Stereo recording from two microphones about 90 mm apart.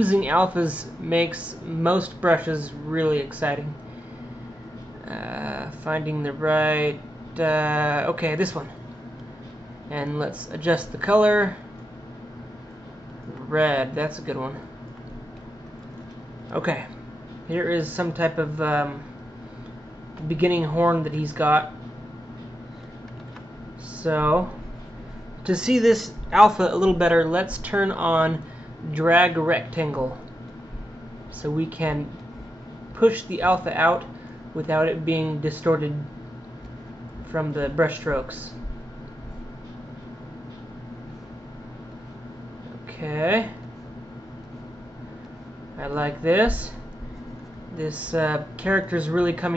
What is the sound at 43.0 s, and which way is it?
Speech, 20° right (ahead or behind).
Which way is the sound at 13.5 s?
15° right (ahead or behind).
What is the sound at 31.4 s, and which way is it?
Speech, 15° right (ahead or behind).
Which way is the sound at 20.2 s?
20° right (ahead or behind).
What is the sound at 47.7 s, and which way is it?
Speech, 15° right (ahead or behind).